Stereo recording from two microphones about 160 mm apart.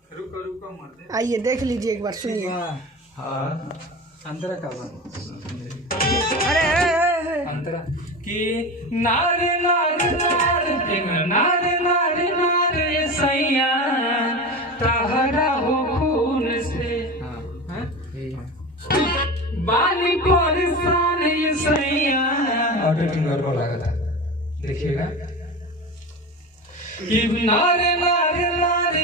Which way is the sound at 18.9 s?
60° left (ahead or behind).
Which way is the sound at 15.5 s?
60° left (ahead or behind).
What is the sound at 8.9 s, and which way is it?
Music, 50° left (ahead or behind).